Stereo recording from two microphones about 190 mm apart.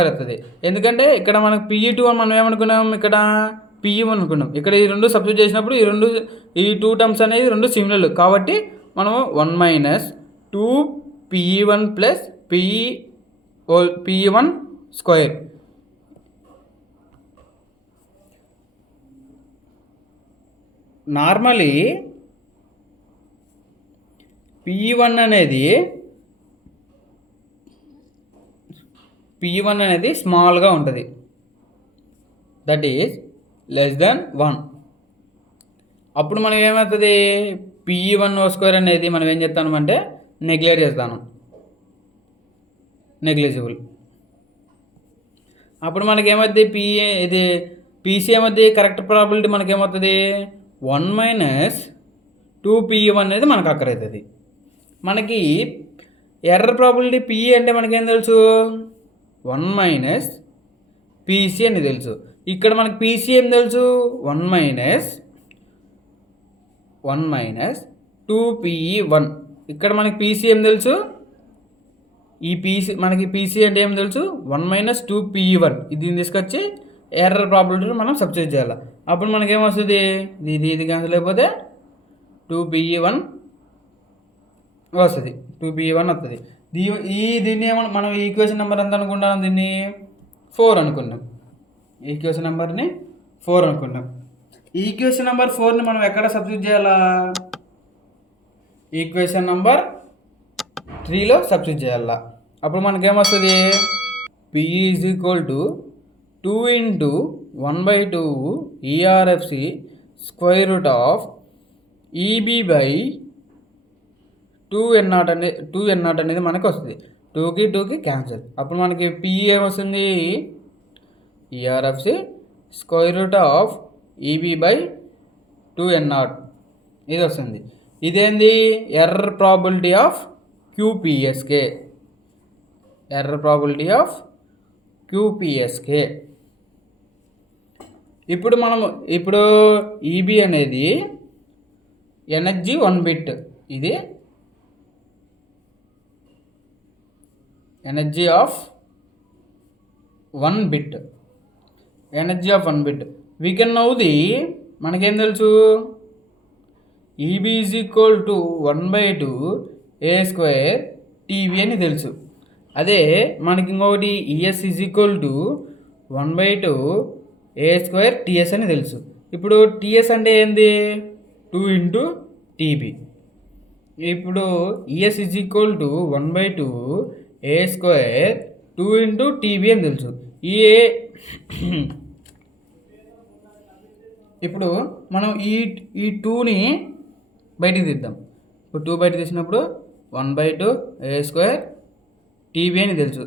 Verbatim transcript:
జరుగుతుంది. ఎందుకంటే ఇక్కడ మనకు పిఈ టూ మనం ఏమనుకున్నాం, ఇక్కడ పిఈ వన్ అనుకున్నాం. ఇక్కడ ఈ రెండు సబ్స్టిట్యూట్ చేసినప్పుడు ఈ రెండు ఈ టూ టర్మ్స్ అనేది రెండు సిమిలర్లు కాబట్టి మనము one minus two PE one plus PE whole PE one square normally PE one అనేది పిఈ వన్ అనేది స్మాల్గా ఉంటుంది, that is less than one. అప్పుడు మనం ఏమవుతుంది, పిఈ వన్ స్క్వేర్ అనేది మనం ఏం చేస్తామంటే నెగ్లెక్ట్ చేస్తాను, నెగ్లిజిబుల్. అప్పుడు మనకి ఏమవుతుంది, పిఏ ఇది పీసీ ఏమవుతుంది, కరెక్ట్ ప్రాబిలిటీ మనకి ఏమవుతుంది one minus two PE one అనేది మనకు అక్కడవుతుంది. మనకి ఎర్రర్ ప్రాబిలిటీ పిఈ అంటే మనకేం తెలుసు, వన్ మైనస్ పీసీ అని తెలుసు. ఇక్కడ మనకి పీసీ ఏం తెలుసు, one minus one minus two PE one. ఇక్కడ మనకి పీసీ ఏం తెలుసు, ఈ పీసీ మనకి పీసీ అంటే ఏం తెలుసు, one minus two PE one. దీన్ని తీసుకొచ్చి ఎర్రర్ ప్రాబిలిటీ మనం సబ్స్టిట్యూట్ చేయాలి. అప్పుడు మనకి ఏమొస్తుంది, ఇది ఇది క్యాన్సిల్ అయిపోతే టూ పిఈ వన్ వస్తుంది, టూ పిఈ వన్ వస్తుంది. దీ ఈ దీన్ని ఏమన్నా మనం ఈక్వేషన్ నెంబర్ ఎంత అనుకుంటాం, దీన్ని ఫోర్ అనుకున్నాం. ఈక్వేషన్ నెంబర్ని ఫోర్ అనుకున్నాం. ఈక్వేషన్ నెంబర్ ఫోర్ని మనం ఎక్కడ సబ్స్టిట్యూట్ చేయాలా, ఈక్వేషన్ నెంబర్ త్రీలో సబ్స్టిట్యూట్ చేయాలా. అప్పుడు మనకేమొస్తుంది, PE is equal to two into one by two ఈఆర్ఎఫ్సి square root of EB by two N naught అనేది టూ ఎన్ నాట్ అనేది మనకు వస్తుంది. టూకి టూకి క్యాన్సిల్. అప్పుడు మనకి పిఈ ఏమొస్తుంది, ఈఆర్ఎఫ్సి square root of EB by two N naught ఇది వస్తుంది. ఇదేంది, error probability of క్యూపిఎస్కే, error probability of క్యూపిఎస్కే. ఇప్పుడు మనము ఇప్పుడు ఈబీ అనేది ఎనర్జీ వన్ బిట్, ఇది energy of one bit, energy of one bit. We can now the మనకేం తెలుసు, EB is equal to one by two A square TV అని తెలుసు. అదే మనకి ఇంకొకటి ES is equal to one by two A square TS అని తెలుసు. ఇప్పుడు టీఎస్ అంటే ఏంది, టూ ఇంటూ టీబీ. ఇప్పుడు ES is equal to one by two A square two into TB అని తెలుసు. ఈ ఏ ఇప్పుడు మనం ఈ ఈ టూని బయటికి తీద్దాం. ఇప్పుడు టూ బయట తీసినప్పుడు one by two A square TB అని తెలుసు.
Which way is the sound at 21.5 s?
40° left (ahead or behind).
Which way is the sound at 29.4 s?
35° left (ahead or behind).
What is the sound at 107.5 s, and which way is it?
A man's voice, 30° left (ahead or behind).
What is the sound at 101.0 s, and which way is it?
Speech, 35° left (ahead or behind).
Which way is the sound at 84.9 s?
35° left (ahead or behind).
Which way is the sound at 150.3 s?
30° left (ahead or behind).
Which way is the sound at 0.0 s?
30° left (ahead or behind).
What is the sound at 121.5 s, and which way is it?
A man's voice, 25° left (ahead or behind).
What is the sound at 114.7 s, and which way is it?
A man's voice, 30° left (ahead or behind).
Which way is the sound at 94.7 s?
55° left (ahead or behind).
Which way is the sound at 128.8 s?
30° left (ahead or behind).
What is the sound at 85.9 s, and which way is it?
Speech, 35° left (ahead or behind).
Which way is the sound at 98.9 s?
45° left (ahead or behind).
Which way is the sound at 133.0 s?
25° left (ahead or behind).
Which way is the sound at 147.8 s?
30° left (ahead or behind).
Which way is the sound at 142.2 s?
25° left (ahead or behind).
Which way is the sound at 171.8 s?
40° left (ahead or behind).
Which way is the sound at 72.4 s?
35° left (ahead or behind).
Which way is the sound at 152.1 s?
30° left (ahead or behind).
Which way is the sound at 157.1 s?
30° left (ahead or behind).